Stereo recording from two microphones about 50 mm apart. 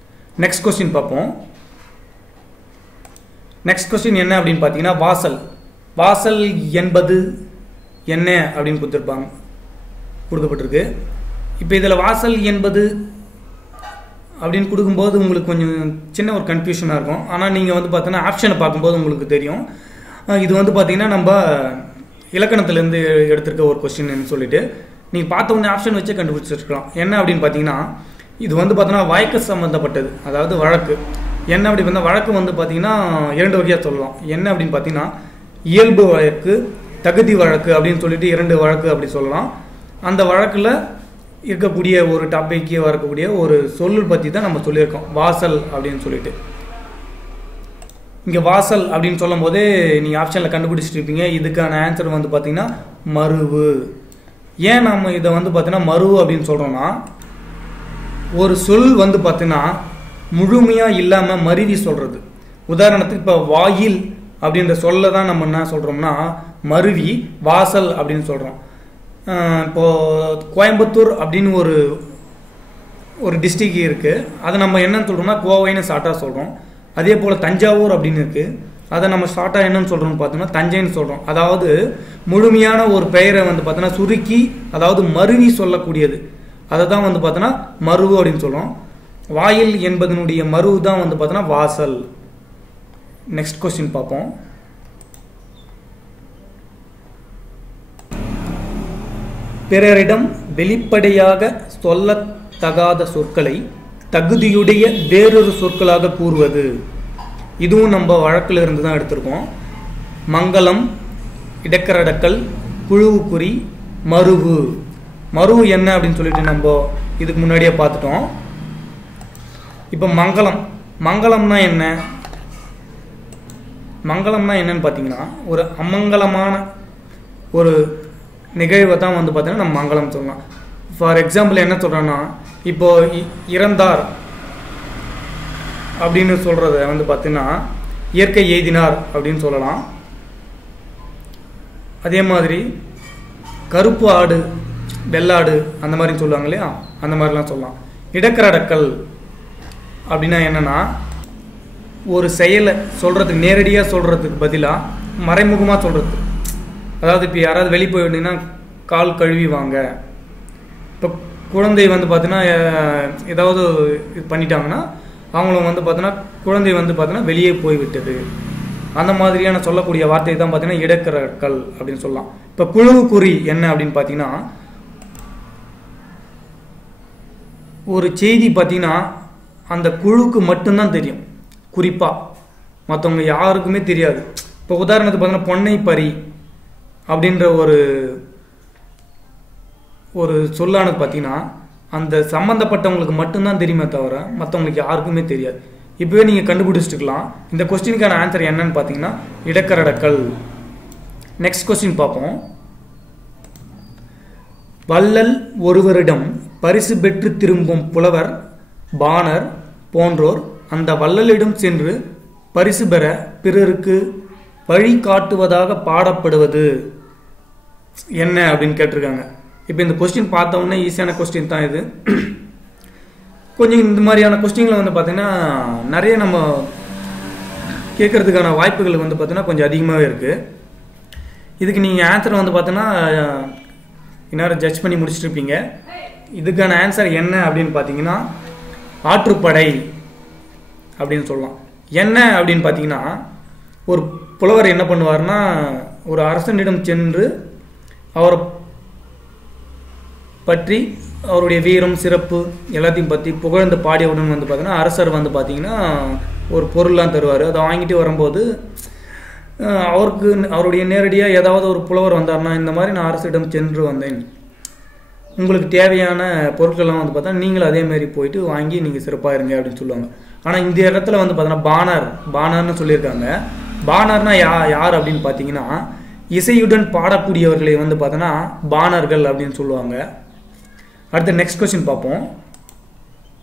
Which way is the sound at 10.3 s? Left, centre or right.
Centre.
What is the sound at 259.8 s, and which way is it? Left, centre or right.
A man's voice, centre.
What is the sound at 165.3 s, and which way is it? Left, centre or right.
A man's voice, centre.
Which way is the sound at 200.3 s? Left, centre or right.
Centre.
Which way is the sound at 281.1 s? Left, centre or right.
Centre.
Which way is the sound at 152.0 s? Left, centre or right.
Centre.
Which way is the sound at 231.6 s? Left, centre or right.
Centre.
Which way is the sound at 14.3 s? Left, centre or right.
Centre.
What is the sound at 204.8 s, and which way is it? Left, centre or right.
Speech, centre.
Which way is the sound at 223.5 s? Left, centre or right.
Centre.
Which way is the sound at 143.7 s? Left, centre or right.
Centre.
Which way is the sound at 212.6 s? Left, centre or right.
Centre.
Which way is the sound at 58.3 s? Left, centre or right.
Centre.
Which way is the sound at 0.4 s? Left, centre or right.
Centre.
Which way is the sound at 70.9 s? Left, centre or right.
Centre.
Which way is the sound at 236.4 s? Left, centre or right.
Centre.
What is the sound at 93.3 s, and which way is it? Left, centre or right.
A man's voice, centre.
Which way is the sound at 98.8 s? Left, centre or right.
Centre.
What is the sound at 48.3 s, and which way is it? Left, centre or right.
A man's voice, centre.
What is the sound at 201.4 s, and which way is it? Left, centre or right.
Speech, centre.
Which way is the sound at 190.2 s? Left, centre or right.
Centre.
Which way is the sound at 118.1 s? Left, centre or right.
Centre.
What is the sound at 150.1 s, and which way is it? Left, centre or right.
A man's voice, centre.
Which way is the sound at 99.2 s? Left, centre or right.
Centre.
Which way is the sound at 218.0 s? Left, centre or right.
Centre.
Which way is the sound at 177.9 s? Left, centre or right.
Centre.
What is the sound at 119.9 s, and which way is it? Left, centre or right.
Speech, centre.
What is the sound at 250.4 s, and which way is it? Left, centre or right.
A man's voice, centre.